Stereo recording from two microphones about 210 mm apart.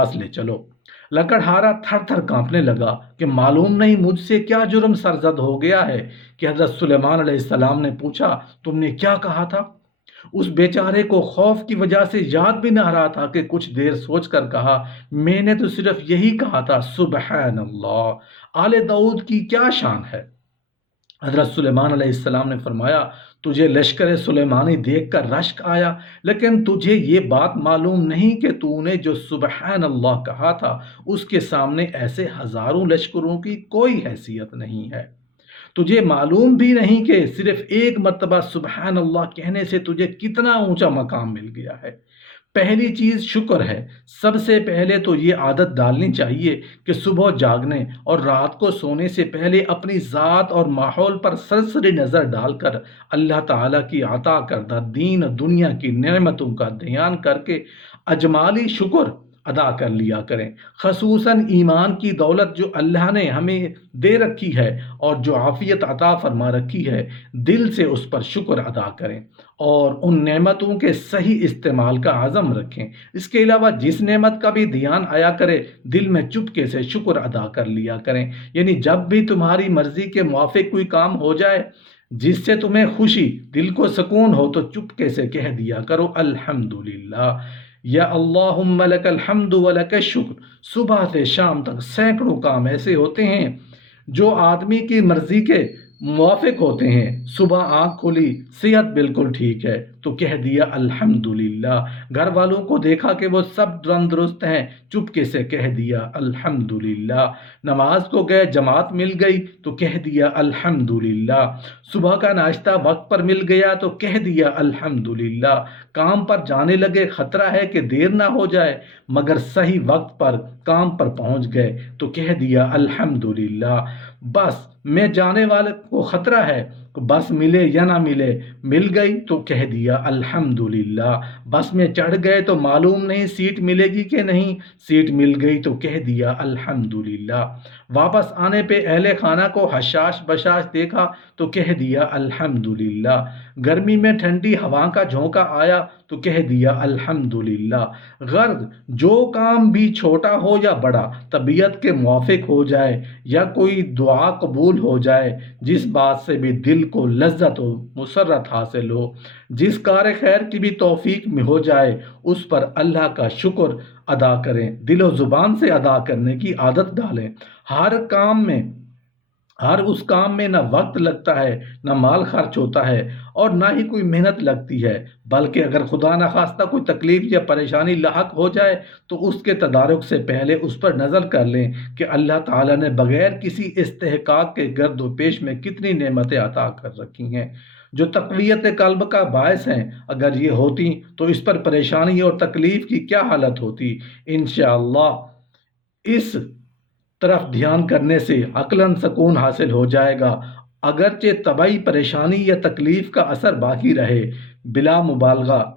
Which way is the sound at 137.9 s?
60° left (ahead or behind).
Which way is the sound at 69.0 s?
60° left (ahead or behind).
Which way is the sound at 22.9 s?
60° left (ahead or behind).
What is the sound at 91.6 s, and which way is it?
Speech, 60° left (ahead or behind).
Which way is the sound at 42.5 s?
60° left (ahead or behind).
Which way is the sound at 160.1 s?
60° left (ahead or behind).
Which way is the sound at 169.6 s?
55° left (ahead or behind).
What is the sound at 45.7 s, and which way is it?
Speech, 60° left (ahead or behind).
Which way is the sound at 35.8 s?
60° left (ahead or behind).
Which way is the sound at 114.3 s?
60° left (ahead or behind).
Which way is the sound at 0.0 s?
60° left (ahead or behind).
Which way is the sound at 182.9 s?
55° left (ahead or behind).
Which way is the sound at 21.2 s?
60° left (ahead or behind).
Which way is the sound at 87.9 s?
60° left (ahead or behind).